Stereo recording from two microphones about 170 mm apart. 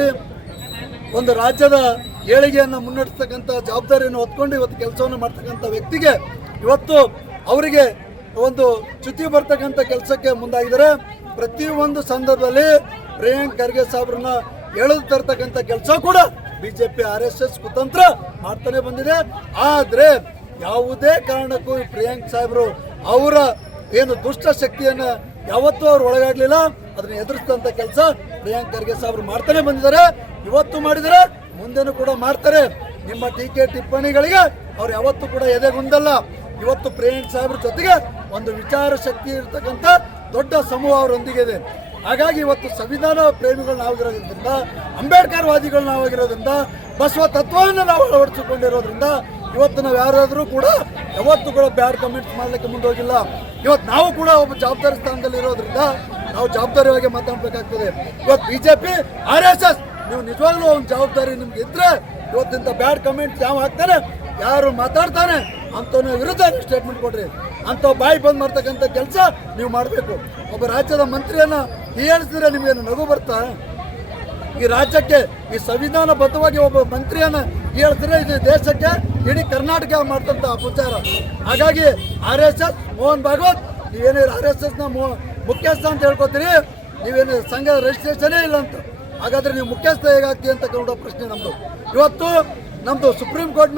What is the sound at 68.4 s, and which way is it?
Speech, 5° right (ahead or behind).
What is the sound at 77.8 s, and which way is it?
Speech, 35° right (ahead or behind).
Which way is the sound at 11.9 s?
30° right (ahead or behind).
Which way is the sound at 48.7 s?
35° right (ahead or behind).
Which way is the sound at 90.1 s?
30° right (ahead or behind).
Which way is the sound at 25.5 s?
35° right (ahead or behind).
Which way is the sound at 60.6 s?
30° right (ahead or behind).